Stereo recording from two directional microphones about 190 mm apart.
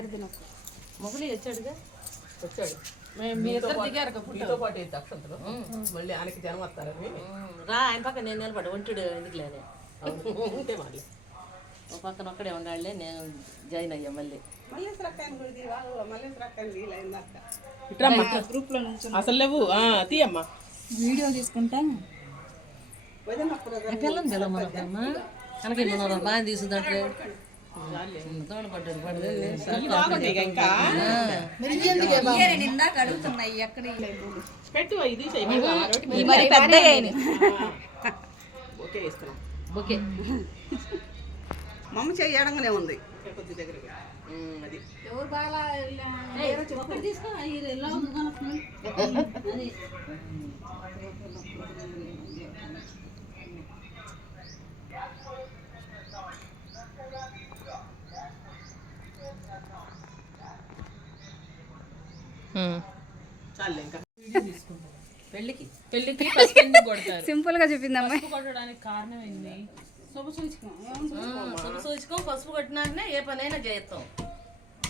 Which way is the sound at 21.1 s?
45° right (ahead or behind).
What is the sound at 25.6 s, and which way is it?
A woman's voice, 5° left (ahead or behind).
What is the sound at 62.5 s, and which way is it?
A woman's voice, 10° right (ahead or behind).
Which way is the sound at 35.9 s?
30° right (ahead or behind).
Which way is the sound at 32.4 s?
50° right (ahead or behind).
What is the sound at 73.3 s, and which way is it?
Speech, 20° right (ahead or behind).